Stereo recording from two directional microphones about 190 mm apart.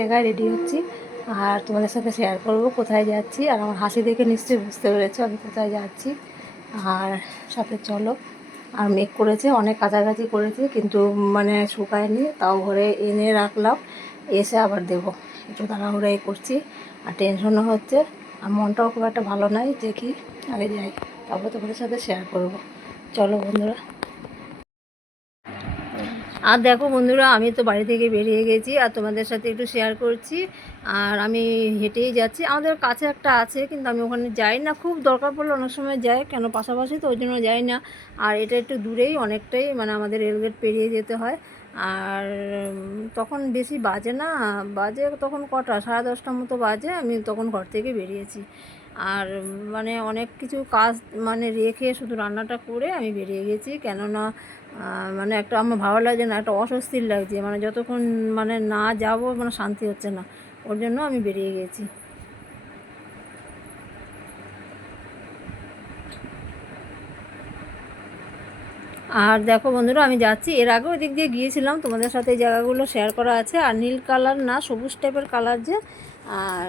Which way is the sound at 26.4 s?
10° right (ahead or behind).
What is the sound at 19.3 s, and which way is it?
A woman's voice, 10° right (ahead or behind).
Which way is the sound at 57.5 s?
10° right (ahead or behind).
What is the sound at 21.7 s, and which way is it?
A woman's voice, 15° right (ahead or behind).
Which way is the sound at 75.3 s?
10° left (ahead or behind).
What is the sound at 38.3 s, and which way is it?
A woman's voice, 15° right (ahead or behind).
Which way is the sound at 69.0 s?
10° right (ahead or behind).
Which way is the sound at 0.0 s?
10° right (ahead or behind).